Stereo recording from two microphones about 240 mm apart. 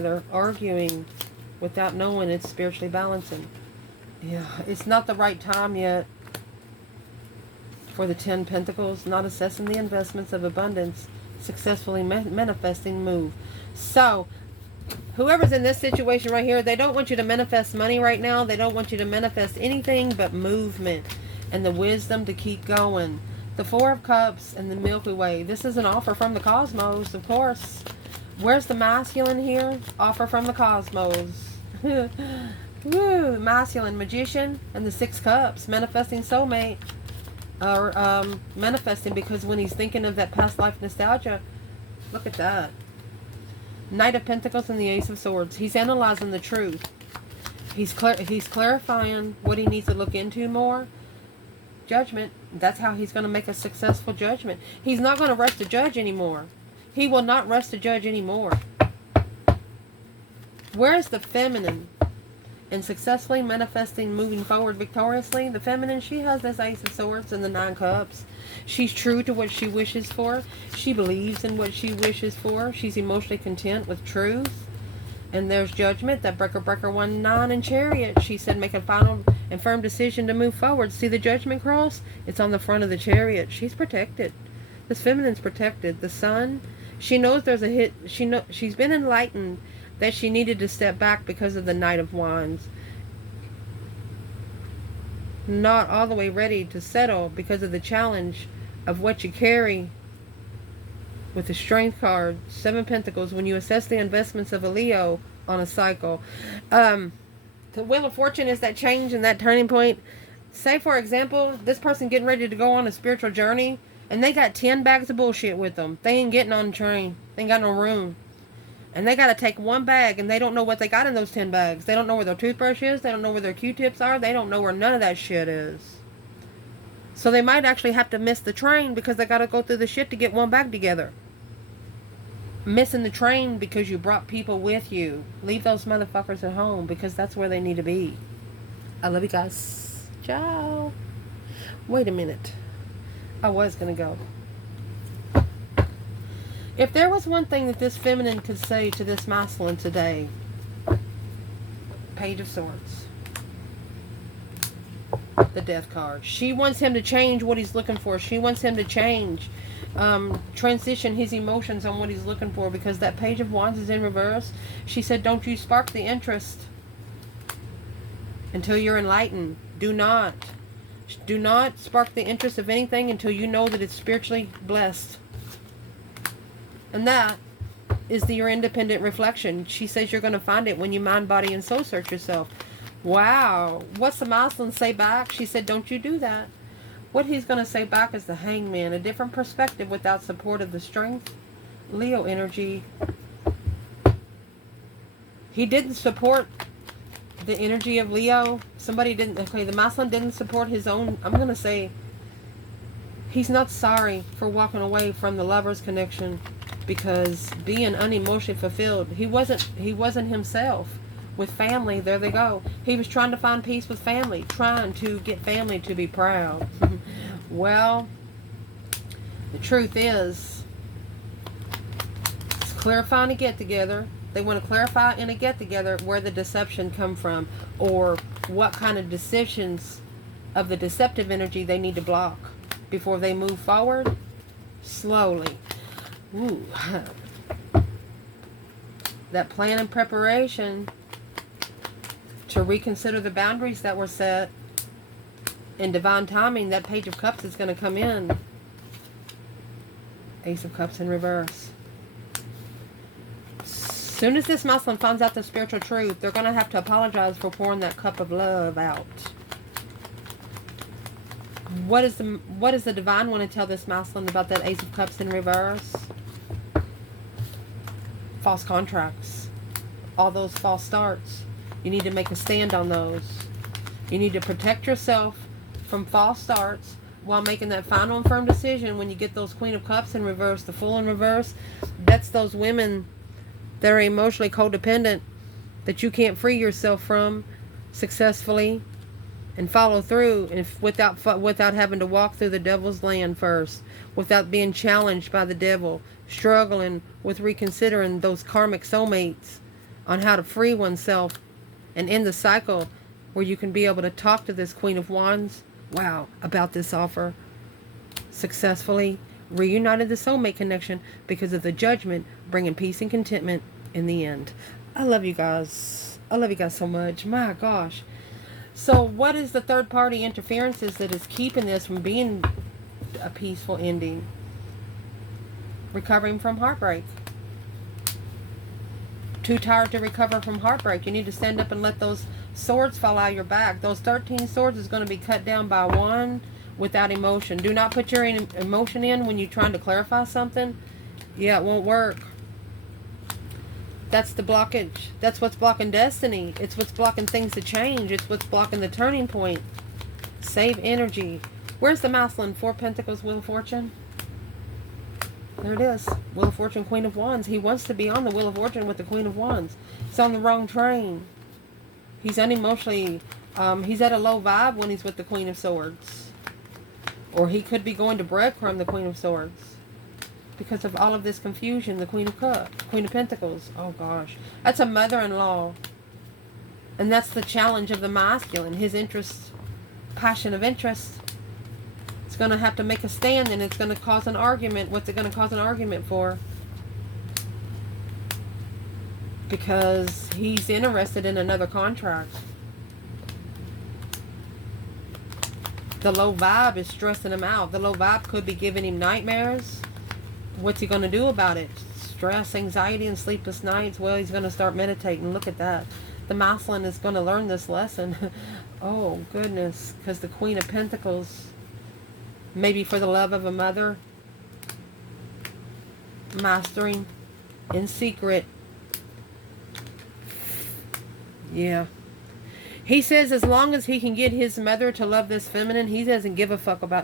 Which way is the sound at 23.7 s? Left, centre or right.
Right.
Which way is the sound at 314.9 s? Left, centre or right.
Right.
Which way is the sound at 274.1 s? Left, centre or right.
Right.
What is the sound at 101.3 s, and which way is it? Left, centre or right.
A woman's voice, right.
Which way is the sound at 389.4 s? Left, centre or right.
Right.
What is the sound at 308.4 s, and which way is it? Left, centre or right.
Speech, right.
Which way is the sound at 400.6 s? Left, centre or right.
Right.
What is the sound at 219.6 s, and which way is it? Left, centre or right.
Speech, right.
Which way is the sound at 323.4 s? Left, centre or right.
Right.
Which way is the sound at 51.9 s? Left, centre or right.
Right.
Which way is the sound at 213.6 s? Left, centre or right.
Right.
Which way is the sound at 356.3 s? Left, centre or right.
Right.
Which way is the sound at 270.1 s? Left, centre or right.
Right.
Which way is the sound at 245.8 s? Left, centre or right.
Right.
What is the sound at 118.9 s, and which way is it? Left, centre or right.
Speech, right.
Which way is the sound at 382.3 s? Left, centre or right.
Right.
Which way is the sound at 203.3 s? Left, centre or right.
Right.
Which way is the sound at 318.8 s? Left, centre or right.
Right.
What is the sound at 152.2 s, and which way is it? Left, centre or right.
A woman's voice, right.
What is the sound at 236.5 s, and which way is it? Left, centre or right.
Speech, right.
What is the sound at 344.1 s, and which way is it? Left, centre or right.
Speech, right.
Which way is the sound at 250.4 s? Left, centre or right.
Right.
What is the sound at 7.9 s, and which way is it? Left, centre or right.
Speech, right.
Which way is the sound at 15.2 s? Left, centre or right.
Right.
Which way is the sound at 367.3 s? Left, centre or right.
Right.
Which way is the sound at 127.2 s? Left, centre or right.
Right.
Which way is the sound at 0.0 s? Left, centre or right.
Right.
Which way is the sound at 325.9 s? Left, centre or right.
Right.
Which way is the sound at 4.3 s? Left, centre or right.
Right.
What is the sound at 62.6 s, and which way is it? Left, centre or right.
Speech, right.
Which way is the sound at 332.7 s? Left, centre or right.
Right.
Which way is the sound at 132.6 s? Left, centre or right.
Right.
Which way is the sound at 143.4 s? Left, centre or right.
Right.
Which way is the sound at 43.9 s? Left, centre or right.
Right.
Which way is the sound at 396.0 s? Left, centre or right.
Right.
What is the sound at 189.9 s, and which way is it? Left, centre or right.
Speech, right.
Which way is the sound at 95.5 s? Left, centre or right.
Right.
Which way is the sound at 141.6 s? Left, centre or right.
Right.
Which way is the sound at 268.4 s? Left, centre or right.
Right.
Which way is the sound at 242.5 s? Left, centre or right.
Right.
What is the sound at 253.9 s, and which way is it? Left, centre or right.
Speech, right.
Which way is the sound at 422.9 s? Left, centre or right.
Right.